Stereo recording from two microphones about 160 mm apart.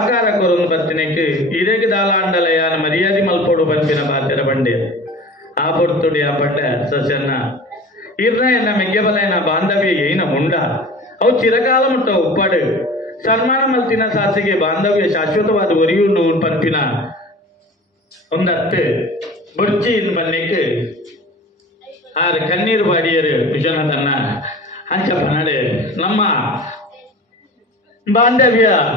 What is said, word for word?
ಸಾಕಾರ ಕೊರಲು ಬರ್ತಿನಕ್ಕೆ ಇರೆಗೆ ದಾಲಾಂಡಲಯಾನ ಮರ್ಯಾದೆ ಮಲ್ಪೋಡು ಬರ್ತಿನ ಬಾತಿರ ಬಂಡೆ ಆ ಪೊರ್ತುಡಿ ಆ ಪಡ್ಡ ಸಸ್ಯನ್ನ ಇರ್ನ ಎನ್ನ ಮೆಗ್ಗೆಬಲೈನ ಬಾಂಧವ್ಯ ಏನ ಮುಂಡ ಅವು ಚಿರಕಾಲ ಮುಟ್ಟ ಉಪ್ಪಡು ಸನ್ಮಾನ ಮಲ್ತಿನ ಸಾಸಿಗೆ ಬಾಂಧವ್ಯ ಶಾಶ್ವತವಾದ ಒರಿಯುಣ್ಣು ಪಂಪಿನ ಒಂದತ್ತು ಬುರ್ಚಿ ಇನ್ ಬನ್ನಿಕ್ಕೆ ಆರು ಕಣ್ಣೀರು ಬಾಡಿಯರು ವಿಶ್ವನಾಥನ್ನ ಹಂಚ ಬನಾಡೆ ನಮ್ಮ ಬಾಂಧವ್ಯ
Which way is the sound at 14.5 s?
50° left (ahead or behind).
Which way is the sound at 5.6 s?
65° left (ahead or behind).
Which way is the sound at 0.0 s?
50° left (ahead or behind).